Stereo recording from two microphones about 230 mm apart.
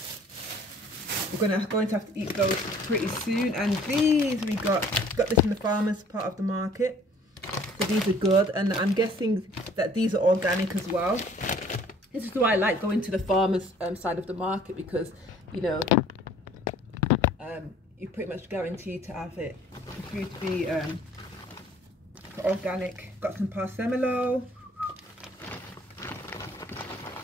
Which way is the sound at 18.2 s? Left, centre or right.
Centre.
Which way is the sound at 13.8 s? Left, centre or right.
Centre.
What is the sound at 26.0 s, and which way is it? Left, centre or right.
Rain, centre.